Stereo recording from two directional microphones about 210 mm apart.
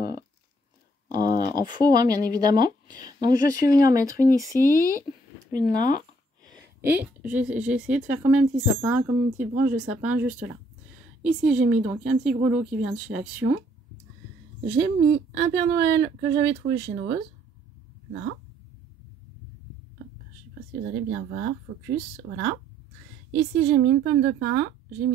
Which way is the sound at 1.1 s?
20° right (ahead or behind).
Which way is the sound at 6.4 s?
20° right (ahead or behind).